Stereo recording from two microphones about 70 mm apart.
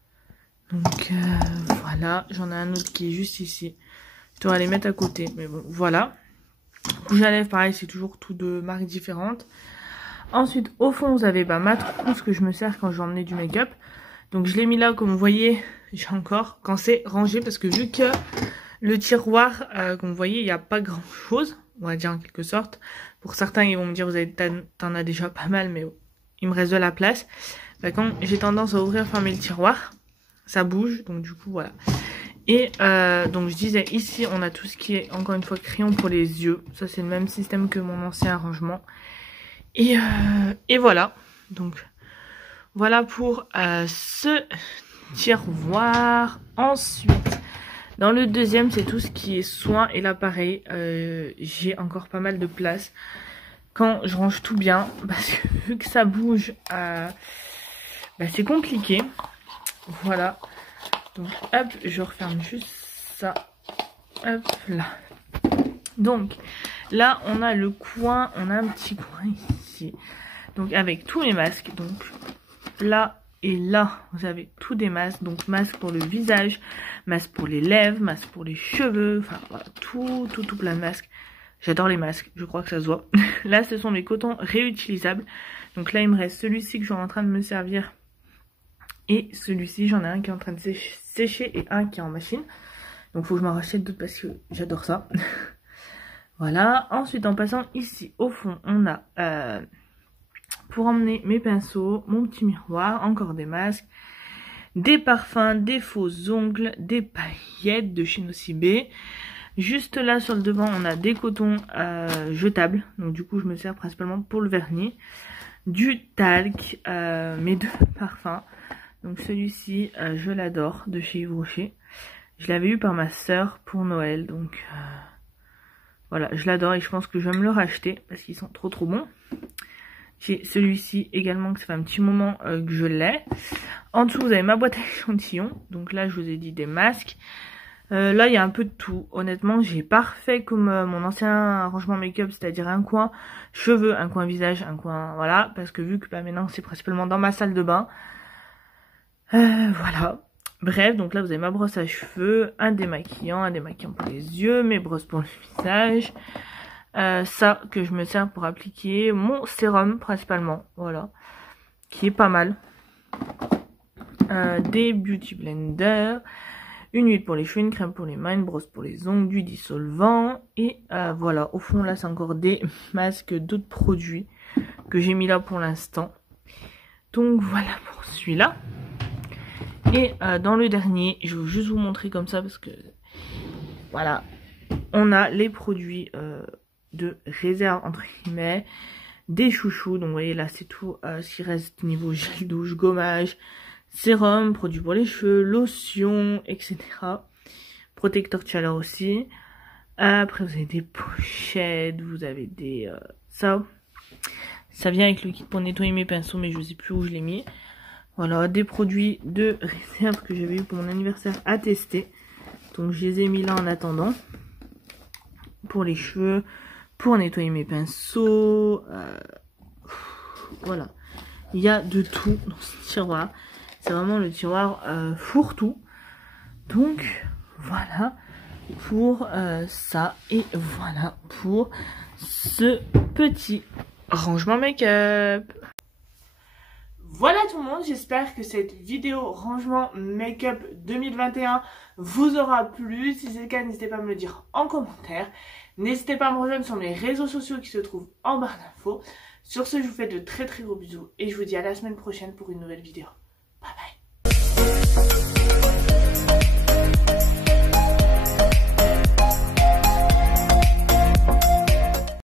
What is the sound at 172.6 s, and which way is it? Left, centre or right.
Speech, left.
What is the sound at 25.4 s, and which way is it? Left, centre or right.
Speech, left.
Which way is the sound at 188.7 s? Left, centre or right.
Left.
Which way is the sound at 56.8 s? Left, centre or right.
Left.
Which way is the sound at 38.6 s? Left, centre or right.
Left.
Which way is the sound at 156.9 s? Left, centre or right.
Centre.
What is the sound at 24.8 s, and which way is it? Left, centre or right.
Speech, centre.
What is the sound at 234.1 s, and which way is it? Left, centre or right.
Speech, left.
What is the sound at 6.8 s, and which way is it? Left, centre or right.
Speech, left.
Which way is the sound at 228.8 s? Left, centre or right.
Left.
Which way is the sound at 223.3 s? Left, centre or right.
Left.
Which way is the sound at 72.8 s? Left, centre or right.
Left.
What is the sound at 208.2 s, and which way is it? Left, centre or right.
Speech, left.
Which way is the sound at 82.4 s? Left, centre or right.
Left.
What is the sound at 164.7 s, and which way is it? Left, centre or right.
Speech, centre.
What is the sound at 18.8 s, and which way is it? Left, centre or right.
Speech, left.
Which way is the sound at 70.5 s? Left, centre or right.
Left.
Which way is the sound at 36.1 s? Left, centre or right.
Left.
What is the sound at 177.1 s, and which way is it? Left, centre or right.
Speech, centre.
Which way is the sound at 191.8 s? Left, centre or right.
Left.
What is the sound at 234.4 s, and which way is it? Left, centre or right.
Speech, centre.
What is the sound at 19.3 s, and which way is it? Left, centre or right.
Speech, left.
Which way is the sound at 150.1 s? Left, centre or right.
Centre.